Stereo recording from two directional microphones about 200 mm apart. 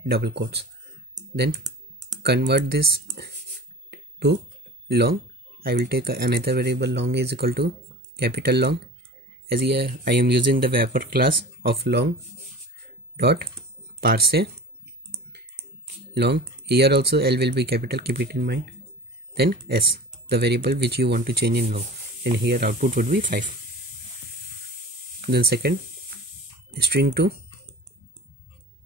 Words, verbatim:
double quotes. Then convert this to long. I will take another variable long is equal to capital long. As here I am using the wrapper class of long dot parse long. Here also L will be capital, keep it in mind. Then S, the variable which you want to change in long, and here output would be five. Then second, string to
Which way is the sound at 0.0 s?
55° right (ahead or behind).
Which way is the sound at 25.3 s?
50° right (ahead or behind).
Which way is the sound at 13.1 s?
55° right (ahead or behind).